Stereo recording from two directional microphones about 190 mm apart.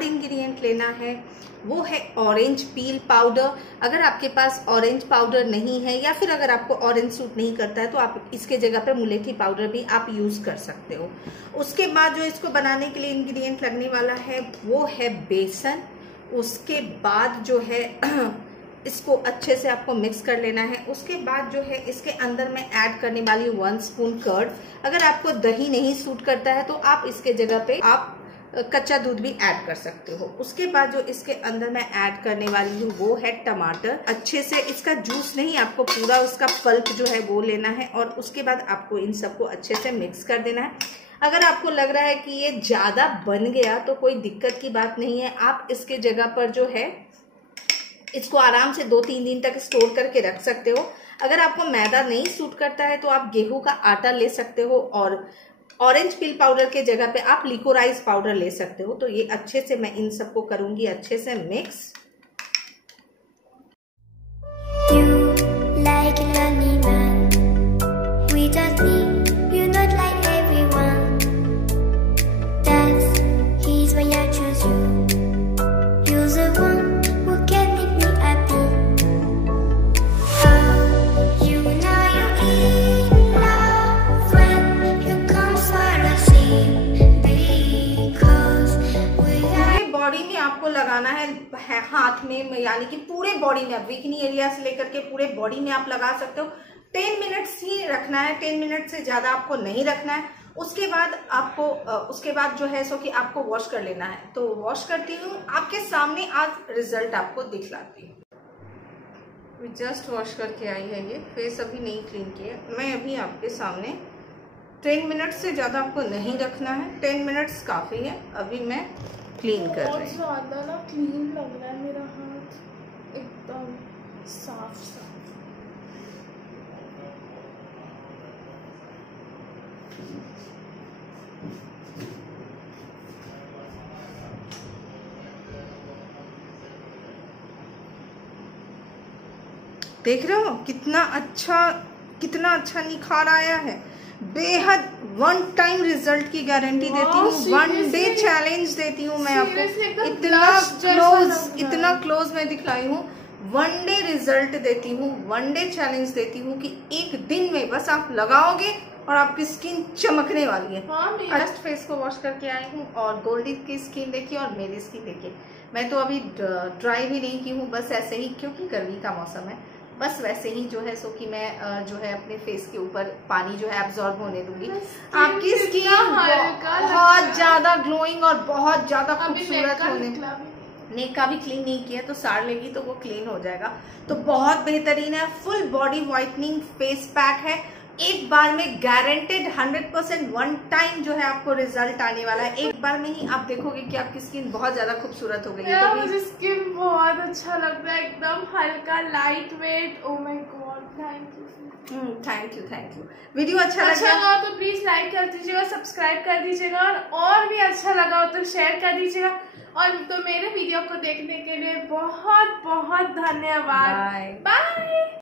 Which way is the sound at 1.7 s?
55° left (ahead or behind).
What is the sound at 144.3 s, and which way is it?
A woman's voice, centre (ahead or behind).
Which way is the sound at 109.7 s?
5° left (ahead or behind).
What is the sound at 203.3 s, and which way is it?
A woman's voice, 5° left (ahead or behind).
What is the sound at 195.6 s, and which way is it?
A woman's voice, 15° right (ahead or behind).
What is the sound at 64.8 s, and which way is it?
Music, centre (ahead or behind).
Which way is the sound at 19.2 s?
45° left (ahead or behind).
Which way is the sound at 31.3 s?
55° left (ahead or behind).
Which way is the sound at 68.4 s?
Centre (ahead or behind).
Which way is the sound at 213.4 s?
15° right (ahead or behind).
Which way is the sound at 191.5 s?
5° left (ahead or behind).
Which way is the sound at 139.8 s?
5° left (ahead or behind).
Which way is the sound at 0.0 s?
55° left (ahead or behind).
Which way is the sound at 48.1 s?
45° left (ahead or behind).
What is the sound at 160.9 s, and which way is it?
A woman's voice, 25° right (ahead or behind).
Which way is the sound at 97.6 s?
5° left (ahead or behind).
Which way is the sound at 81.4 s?
Centre (ahead or behind).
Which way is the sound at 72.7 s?
Centre (ahead or behind).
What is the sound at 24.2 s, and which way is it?
Speech, 45° left (ahead or behind).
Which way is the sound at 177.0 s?
5° left (ahead or behind).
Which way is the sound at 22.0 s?
55° left (ahead or behind).